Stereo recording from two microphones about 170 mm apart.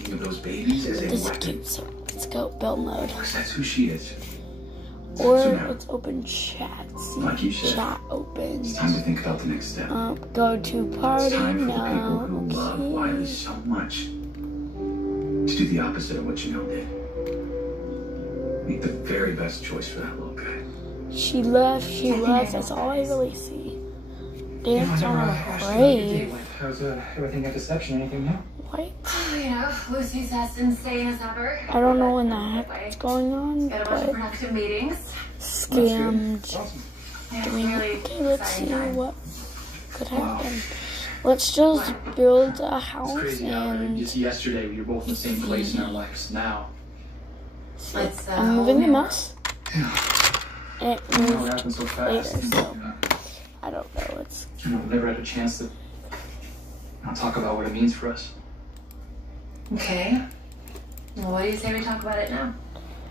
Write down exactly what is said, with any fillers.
Of those babies as a this weapon. Scout build mode. Because that's who she is. Or so let's open chat. See like you said, chat open. It's time to think about the next step. Um, go to party it's time now. For the people who okay. love Wiley so much to do the opposite of what you know did. Make the very best choice for that little guy. She left. She left. That's all I really see. Dance on a grave. How's uh, everything at deception? Anything new? What? Oh, you know, Lucy's as insane as ever. I don't know when the heck's going on. Got a bunch of productive meetings. Scammed. Awesome. Yeah, doing, really okay, let's see time. What could happen. Wow. Let's just build a house it's crazy and... Just yesterday, we were both in the same place in our lives. Now. Let's, uh, I'm moving the mouse. And it moved so later, so... I don't know, it's... You know, I've never had a chance to... I'll talk about what it means for us. Okay. Well, what do you say we talk about it now?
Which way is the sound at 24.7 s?
5° right (ahead or behind).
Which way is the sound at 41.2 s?
Centre (ahead or behind).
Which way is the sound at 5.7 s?
10° right (ahead or behind).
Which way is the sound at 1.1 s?
Centre (ahead or behind).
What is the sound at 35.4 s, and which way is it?
A woman's voice, 15° right (ahead or behind).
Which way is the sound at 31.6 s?
10° right (ahead or behind).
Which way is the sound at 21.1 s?
20° right (ahead or behind).